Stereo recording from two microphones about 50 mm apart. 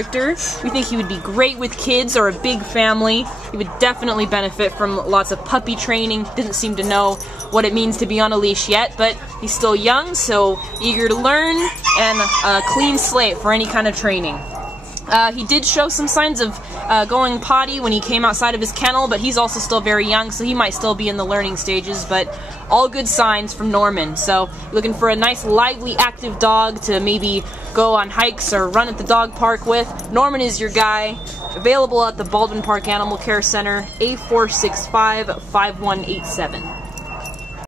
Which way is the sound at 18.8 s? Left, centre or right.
Centre.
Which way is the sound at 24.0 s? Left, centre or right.
Right.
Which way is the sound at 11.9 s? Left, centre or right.
Centre.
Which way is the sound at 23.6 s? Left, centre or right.
Centre.